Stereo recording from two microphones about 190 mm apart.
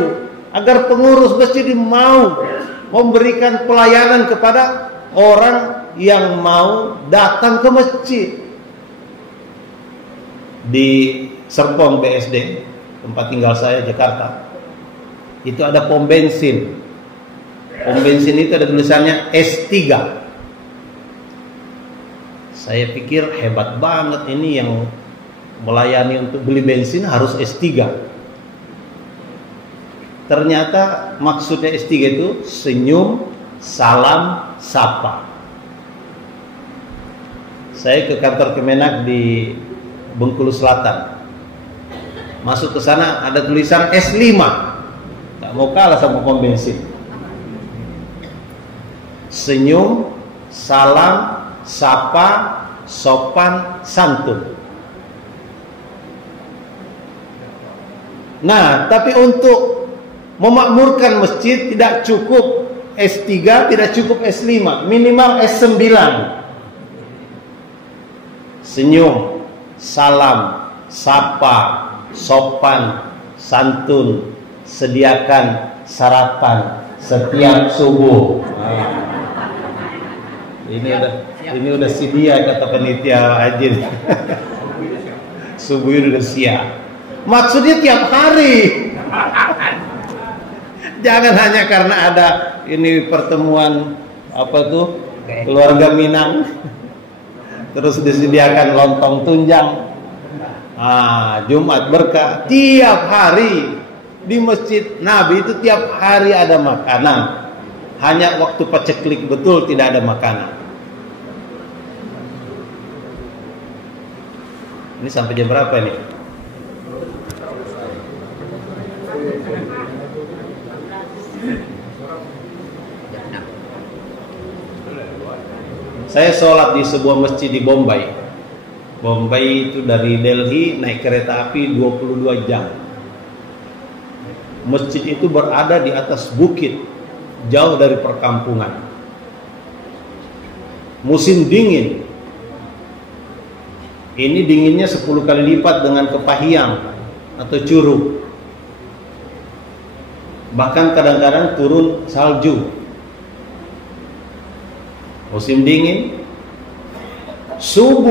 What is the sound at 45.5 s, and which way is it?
A man's voice, 50° left (ahead or behind).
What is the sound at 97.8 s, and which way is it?
A man's voice, 40° left (ahead or behind).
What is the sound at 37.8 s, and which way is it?
A man's voice, 45° left (ahead or behind).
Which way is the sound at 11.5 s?
45° left (ahead or behind).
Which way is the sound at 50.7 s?
55° left (ahead or behind).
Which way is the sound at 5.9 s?
45° left (ahead or behind).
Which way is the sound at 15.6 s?
45° left (ahead or behind).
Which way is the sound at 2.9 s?
45° left (ahead or behind).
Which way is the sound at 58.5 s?
45° left (ahead or behind).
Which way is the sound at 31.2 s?
40° left (ahead or behind).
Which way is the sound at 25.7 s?
45° left (ahead or behind).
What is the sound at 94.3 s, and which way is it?
A man's voice, 50° left (ahead or behind).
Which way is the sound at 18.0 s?
50° left (ahead or behind).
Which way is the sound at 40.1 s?
40° left (ahead or behind).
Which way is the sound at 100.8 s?
45° left (ahead or behind).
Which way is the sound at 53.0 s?
45° left (ahead or behind).